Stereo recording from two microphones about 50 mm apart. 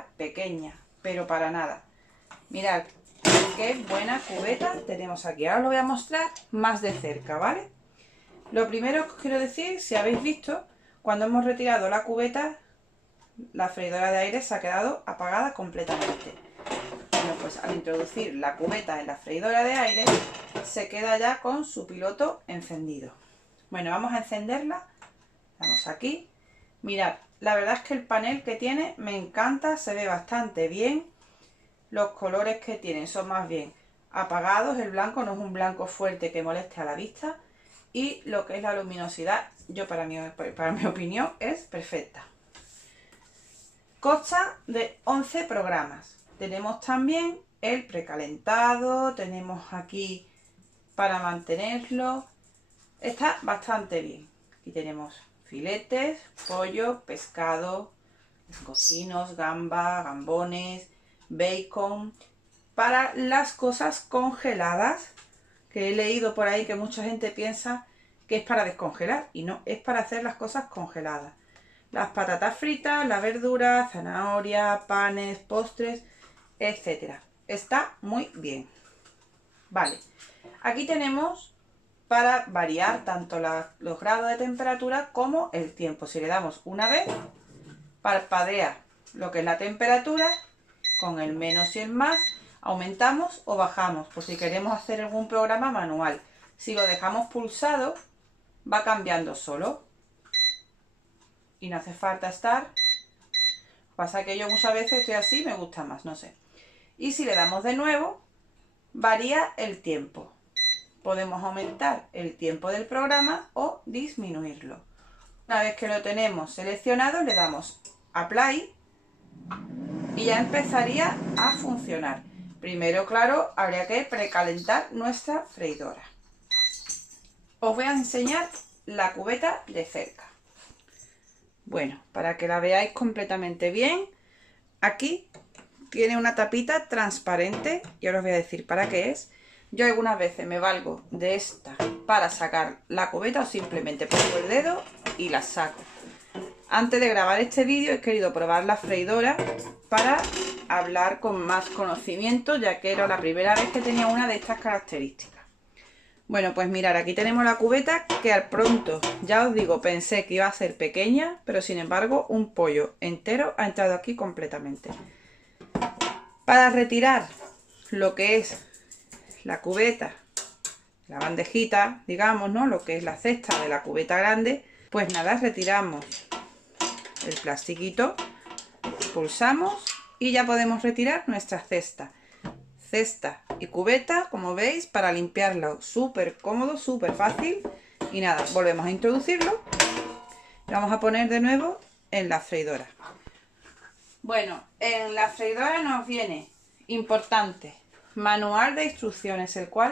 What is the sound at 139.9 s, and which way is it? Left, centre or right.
Speech, centre.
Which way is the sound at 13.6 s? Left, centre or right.
Left.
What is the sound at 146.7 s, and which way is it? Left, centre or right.
Speech, centre.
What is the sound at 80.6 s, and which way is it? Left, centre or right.
Speech, left.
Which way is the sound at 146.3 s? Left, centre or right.
Centre.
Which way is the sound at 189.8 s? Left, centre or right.
Centre.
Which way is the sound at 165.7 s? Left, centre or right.
Centre.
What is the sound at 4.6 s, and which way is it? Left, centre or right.
Speech, left.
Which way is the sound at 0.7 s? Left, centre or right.
Centre.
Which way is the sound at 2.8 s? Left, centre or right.
Centre.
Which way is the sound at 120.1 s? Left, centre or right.
Left.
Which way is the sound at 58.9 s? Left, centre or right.
Centre.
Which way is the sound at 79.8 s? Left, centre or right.
Centre.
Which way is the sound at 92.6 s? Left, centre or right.
Left.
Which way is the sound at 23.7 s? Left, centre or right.
Left.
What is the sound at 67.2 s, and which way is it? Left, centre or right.
Speech, left.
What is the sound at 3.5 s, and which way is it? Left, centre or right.
Speech, centre.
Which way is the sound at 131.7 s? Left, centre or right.
Centre.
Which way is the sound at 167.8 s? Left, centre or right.
Centre.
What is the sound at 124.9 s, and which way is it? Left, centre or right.
Speech, left.